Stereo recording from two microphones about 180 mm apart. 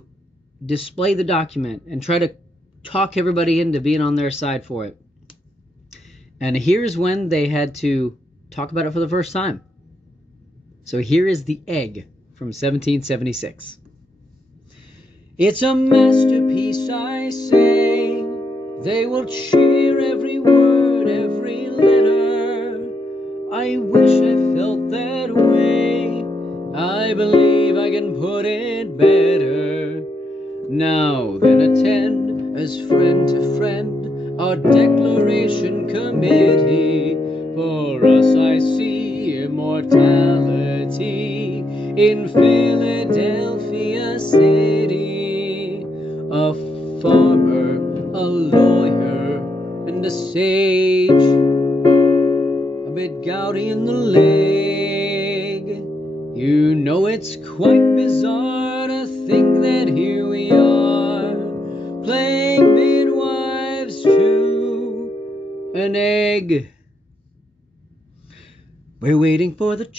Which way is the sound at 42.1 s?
30° left (ahead or behind).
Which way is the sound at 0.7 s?
35° left (ahead or behind).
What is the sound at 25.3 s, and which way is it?
Music, 30° left (ahead or behind).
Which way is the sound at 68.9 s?
30° left (ahead or behind).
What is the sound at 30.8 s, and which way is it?
Music, 40° left (ahead or behind).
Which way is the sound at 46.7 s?
30° left (ahead or behind).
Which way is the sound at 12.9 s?
Centre (ahead or behind).